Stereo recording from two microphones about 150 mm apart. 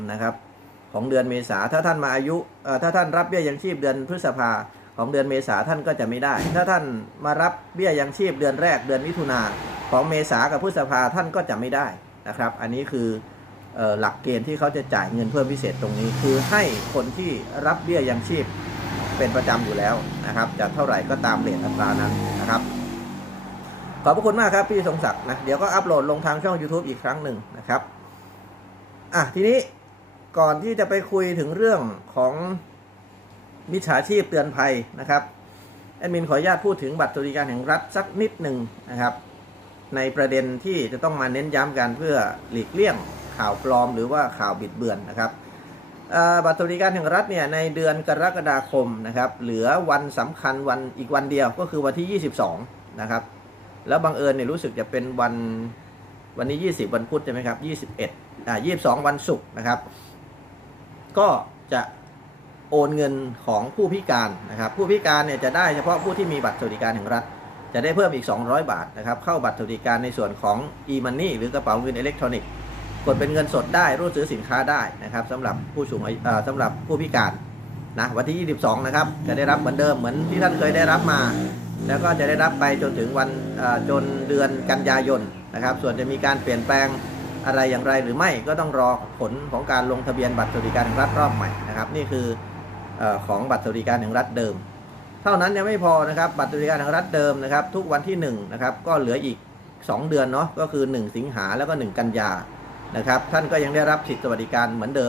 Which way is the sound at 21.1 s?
15° right (ahead or behind).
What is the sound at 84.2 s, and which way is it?
Speech, 10° right (ahead or behind).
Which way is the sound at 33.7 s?
15° right (ahead or behind).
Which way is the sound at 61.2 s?
10° right (ahead or behind).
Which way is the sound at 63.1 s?
10° right (ahead or behind).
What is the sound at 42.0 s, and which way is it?
Speech, 15° right (ahead or behind).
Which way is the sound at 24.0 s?
15° right (ahead or behind).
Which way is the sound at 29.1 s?
20° right (ahead or behind).